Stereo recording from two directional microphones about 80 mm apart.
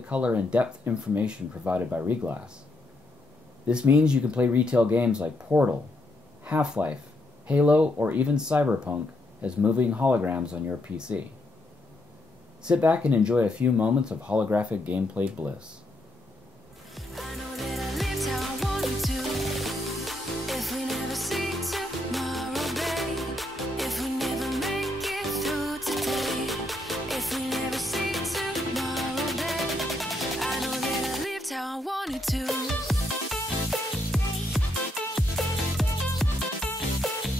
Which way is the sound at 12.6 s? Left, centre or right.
Centre.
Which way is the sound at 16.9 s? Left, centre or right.
Centre.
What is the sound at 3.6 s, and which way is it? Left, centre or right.
Speech, centre.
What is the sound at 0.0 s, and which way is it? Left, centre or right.
Speech, centre.